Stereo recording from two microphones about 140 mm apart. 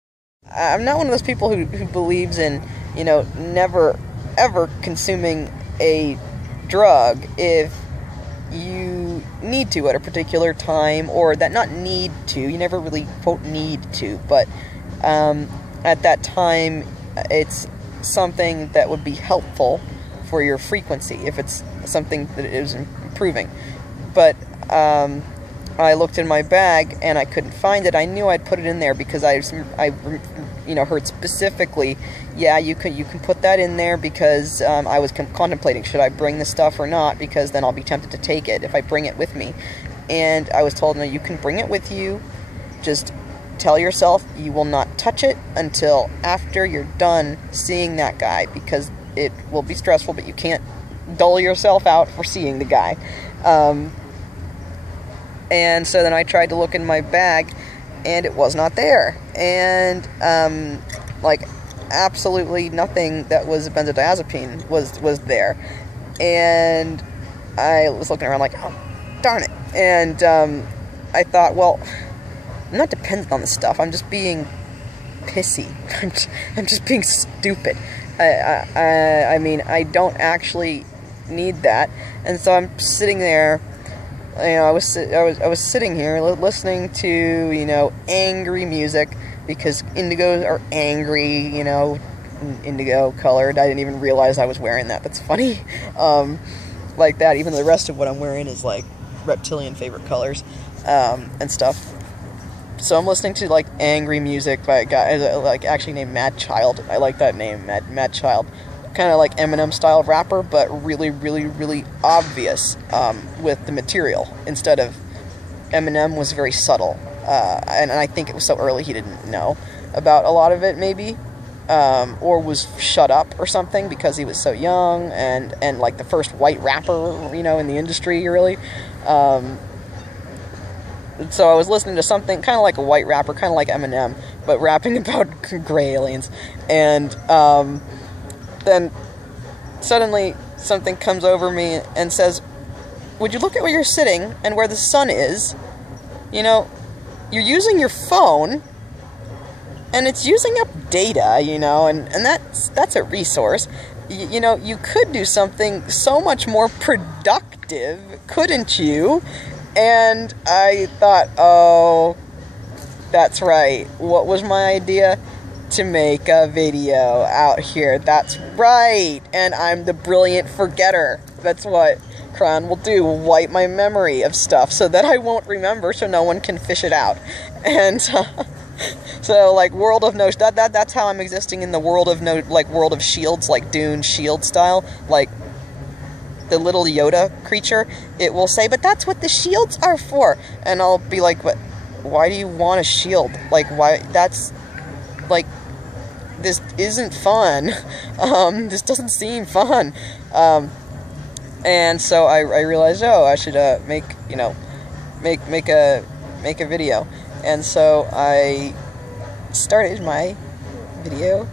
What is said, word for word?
I'm not one of those people who, who believes in, you know, never, ever consuming a drug if you need to at a particular time, or that not need to, you never really, quote, need to, but um, at that time, it's something that would be helpful for your frequency, if it's something that is improving. But um, I looked in my bag, and I couldn't find it. I knew I'd put it in there, because I, I you know, heard specifically, yeah, you can, you can put that in there, because um, I was contemplating, should I bring the stuff or not, because then I'll be tempted to take it if I bring it with me. And I was told, no, you can bring it with you, just tell yourself you will not touch it until after you're done seeing that guy, because it will be stressful, but you can't dull yourself out for seeing the guy. Um, and so then I tried to look in my bag, and it was not there. And, um, like, absolutely nothing that was benzodiazepine was, was there. And I was looking around like, oh, darn it. And, um, I thought, well, I'm not dependent on this stuff. I'm just being pissy. I'm just, I'm just being stupid. I, I, I mean, I don't actually need that. And so I'm sitting there. You know, I was I was I was sitting here listening to, you know, angry music, because indigos are angry. You know, indigo colored. I didn't even realize I was wearing that. That's funny. Um, like that. Even the rest of what I'm wearing is like reptilian favorite colors um, and stuff. So I'm listening to like angry music by a guy like actually named Mad Child. I like that name, Mad Mad Child. Kind of like Eminem style rapper, but really, really, really obvious um, with the material. Instead of Eminem was very subtle, uh, and, and I think it was so early he didn't know about a lot of it, maybe, um, or was shut up or something because he was so young and and like the first white rapper, you know, in the industry, really. Um, So I was listening to something kind of like a white rapper, kind of like Eminem, but rapping about gray aliens. And um, then suddenly something comes over me and says, would you look at where you're sitting and where the sun is? You know, you're using your phone, and it's using up data, you know, and, and that's, that's a resource. Y- you know, you could do something so much more productive, couldn't you? And I thought, oh, that's right. What was my idea? To make a video out here. That's right. And I'm the brilliant forgetter. That's what Cron will do. Wipe my memory of stuff so that I won't remember, so no one can fish it out. And uh, so, like, World of No... That, that, that's how I'm existing in the World of No... Like, World of Shields, like Dune Shield style. Like, the little Yoda creature, it will say, but that's what the shields are for. And I'll be like, but why do you want a shield? Like, why? That's, like, this isn't fun. Um, this doesn't seem fun. Um, and so I, I realized, oh, I should, uh, make, you know, make, make a, make a video. And so I started my video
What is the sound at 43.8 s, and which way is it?
Speech, 15° right (ahead or behind).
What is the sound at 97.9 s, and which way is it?
Speech, 10° left (ahead or behind).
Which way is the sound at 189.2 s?
40° right (ahead or behind).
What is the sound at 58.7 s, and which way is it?
Speech, 15° right (ahead or behind).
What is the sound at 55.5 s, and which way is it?
Speech, 10° right (ahead or behind).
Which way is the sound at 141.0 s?
5° right (ahead or behind).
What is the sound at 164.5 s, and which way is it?
Speech, 10° right (ahead or behind).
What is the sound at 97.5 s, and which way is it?
Speech, centre (ahead or behind).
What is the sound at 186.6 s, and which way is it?
Speech, 5° right (ahead or behind).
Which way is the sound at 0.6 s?
10° right (ahead or behind).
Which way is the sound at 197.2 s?
5° right (ahead or behind).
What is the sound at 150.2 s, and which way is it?
Speech, 5° right (ahead or behind).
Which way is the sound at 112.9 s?
5° right (ahead or behind).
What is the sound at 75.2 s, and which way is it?
Speech, 20° right (ahead or behind).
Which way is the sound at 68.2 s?
20° right (ahead or behind).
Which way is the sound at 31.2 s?
15° right (ahead or behind).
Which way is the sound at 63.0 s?
20° right (ahead or behind).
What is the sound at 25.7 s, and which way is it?
Speech, 15° right (ahead or behind).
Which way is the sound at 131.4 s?
5° right (ahead or behind).